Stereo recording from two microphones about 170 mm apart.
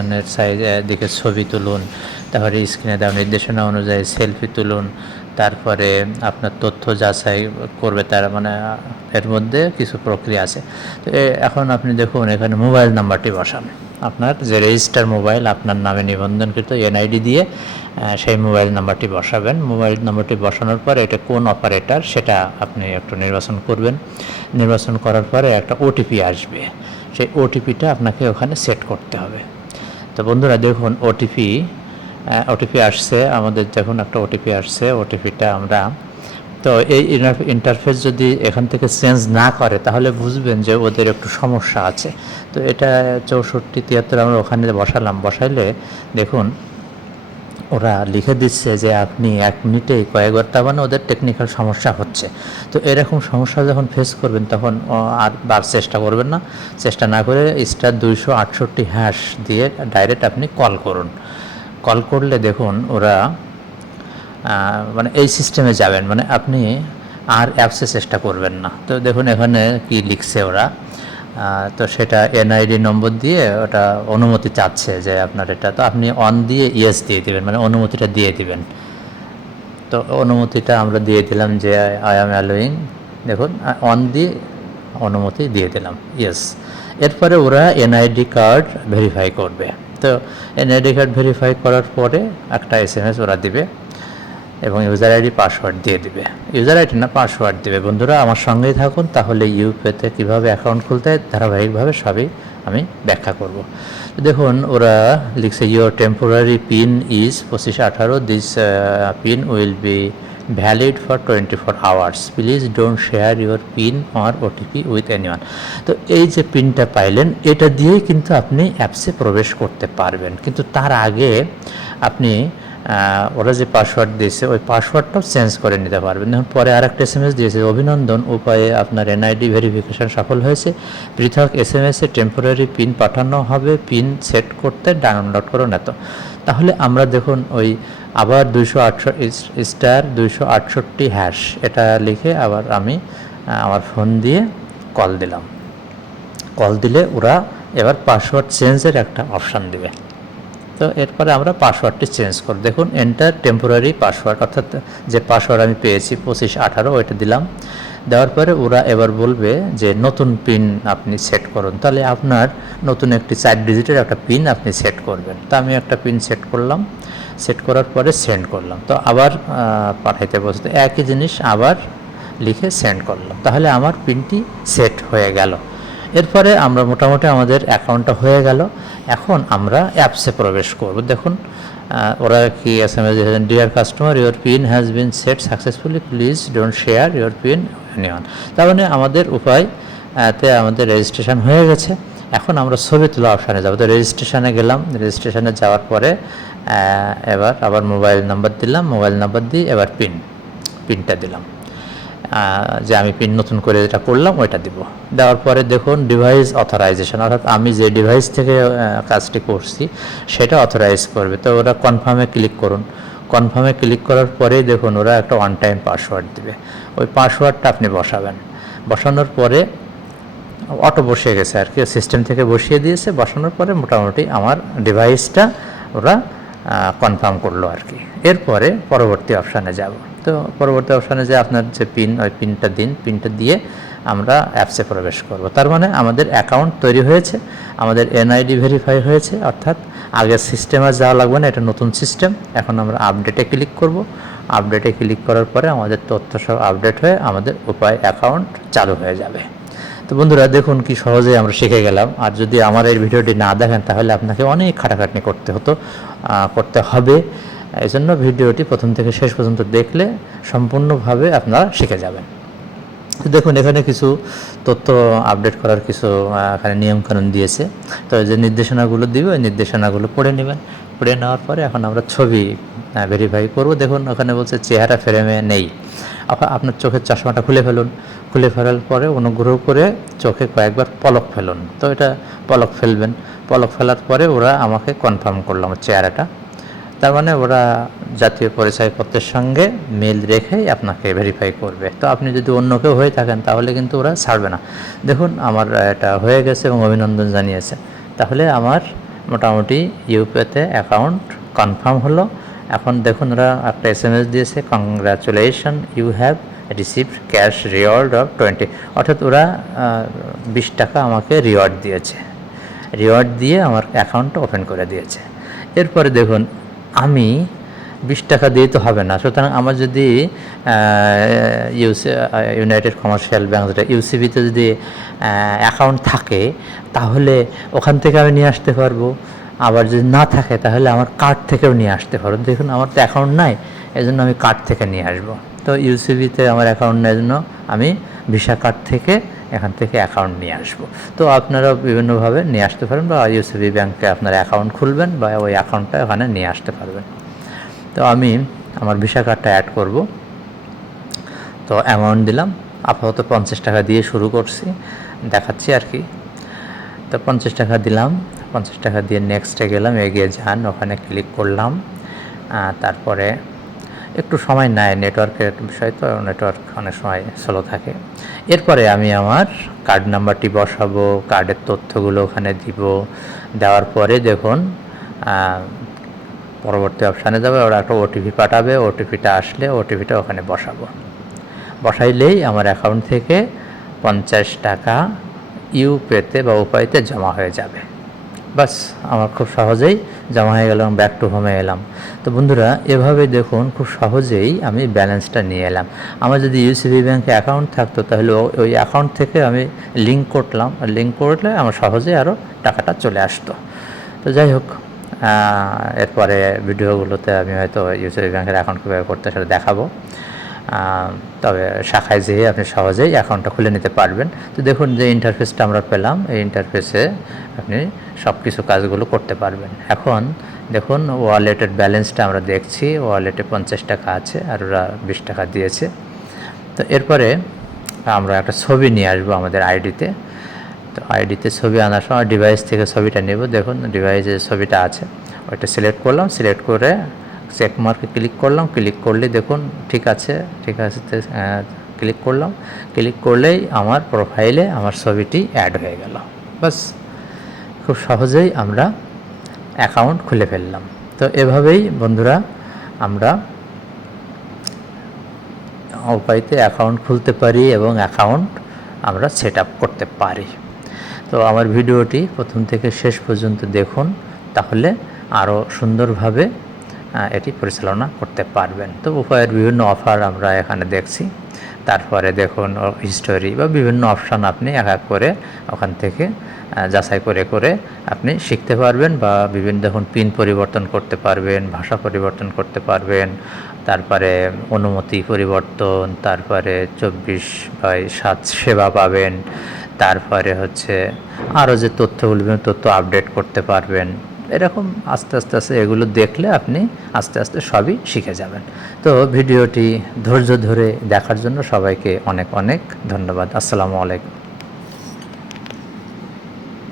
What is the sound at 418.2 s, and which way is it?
Speech, 10° right (ahead or behind).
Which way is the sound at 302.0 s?
15° right (ahead or behind).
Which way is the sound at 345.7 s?
15° right (ahead or behind).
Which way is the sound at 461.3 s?
5° right (ahead or behind).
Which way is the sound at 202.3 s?
30° right (ahead or behind).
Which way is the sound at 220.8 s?
25° right (ahead or behind).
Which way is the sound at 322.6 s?
15° right (ahead or behind).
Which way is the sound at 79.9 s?
30° right (ahead or behind).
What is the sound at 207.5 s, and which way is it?
Speech, 25° right (ahead or behind).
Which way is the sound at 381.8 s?
15° right (ahead or behind).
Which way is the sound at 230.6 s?
20° right (ahead or behind).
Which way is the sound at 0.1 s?
30° right (ahead or behind).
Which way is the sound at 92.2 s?
25° right (ahead or behind).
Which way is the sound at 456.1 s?
15° right (ahead or behind).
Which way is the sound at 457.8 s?
5° right (ahead or behind).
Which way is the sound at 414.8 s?
10° right (ahead or behind).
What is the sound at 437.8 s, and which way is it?
A man's voice, 15° right (ahead or behind).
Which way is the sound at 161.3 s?
20° right (ahead or behind).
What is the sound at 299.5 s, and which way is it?
A man's voice, 10° right (ahead or behind).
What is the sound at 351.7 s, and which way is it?
Speech, 10° right (ahead or behind).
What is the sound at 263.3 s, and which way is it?
Speech, 20° right (ahead or behind).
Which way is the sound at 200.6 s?
25° right (ahead or behind).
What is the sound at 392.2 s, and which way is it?
A man's voice, 15° right (ahead or behind).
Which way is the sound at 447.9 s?
10° right (ahead or behind).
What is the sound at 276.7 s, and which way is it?
A man's voice, 20° right (ahead or behind).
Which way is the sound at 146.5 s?
20° right (ahead or behind).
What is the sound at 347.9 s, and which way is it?
Speech, 15° right (ahead or behind).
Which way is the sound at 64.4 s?
30° right (ahead or behind).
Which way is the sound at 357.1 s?
10° right (ahead or behind).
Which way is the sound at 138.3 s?
30° right (ahead or behind).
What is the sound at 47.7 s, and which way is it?
A man's voice, 20° right (ahead or behind).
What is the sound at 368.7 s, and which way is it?
A man's voice, 10° right (ahead or behind).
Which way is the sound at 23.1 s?
35° right (ahead or behind).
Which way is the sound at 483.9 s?
10° right (ahead or behind).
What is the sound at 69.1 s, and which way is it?
A man's voice, 30° right (ahead or behind).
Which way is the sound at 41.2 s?
20° right (ahead or behind).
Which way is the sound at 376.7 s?
15° right (ahead or behind).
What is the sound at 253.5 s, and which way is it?
Speech, 20° right (ahead or behind).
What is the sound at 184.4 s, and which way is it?
Speech, 30° right (ahead or behind).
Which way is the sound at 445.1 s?
10° right (ahead or behind).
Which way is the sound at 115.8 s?
25° right (ahead or behind).